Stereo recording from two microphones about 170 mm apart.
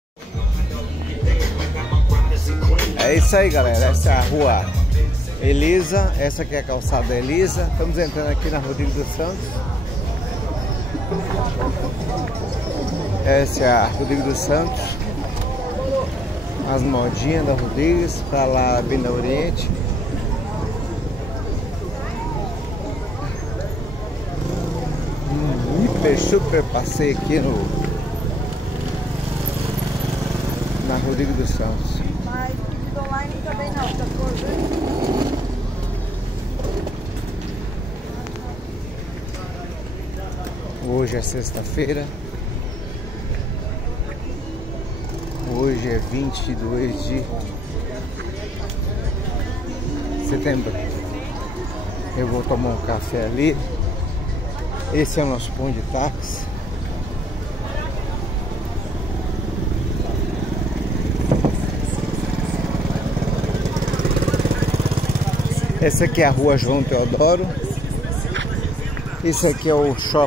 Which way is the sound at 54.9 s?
40° left (ahead or behind).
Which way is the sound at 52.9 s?
90° left.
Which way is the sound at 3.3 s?
70° left (ahead or behind).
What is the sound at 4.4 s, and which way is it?
Speech, 50° left (ahead or behind).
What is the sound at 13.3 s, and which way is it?
Speech, 70° left (ahead or behind).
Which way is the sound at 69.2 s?
30° left (ahead or behind).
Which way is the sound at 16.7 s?
75° left (ahead or behind).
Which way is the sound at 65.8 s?
60° left (ahead or behind).